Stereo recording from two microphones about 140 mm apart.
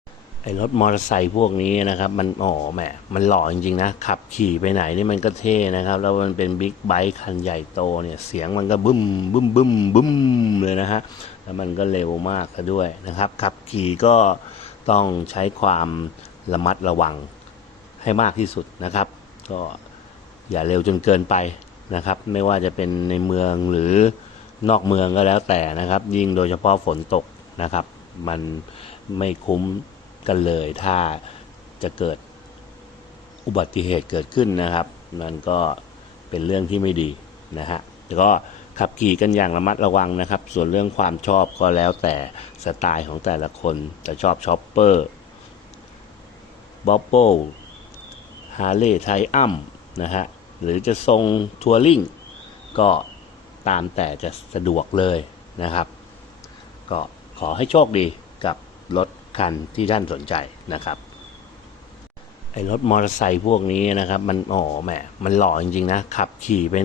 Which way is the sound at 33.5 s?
40° left (ahead or behind).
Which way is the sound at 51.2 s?
35° left (ahead or behind).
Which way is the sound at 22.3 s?
50° left (ahead or behind).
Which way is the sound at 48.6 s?
60° left (ahead or behind).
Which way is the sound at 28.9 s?
45° left (ahead or behind).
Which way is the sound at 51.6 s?
50° left (ahead or behind).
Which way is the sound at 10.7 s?
50° left (ahead or behind).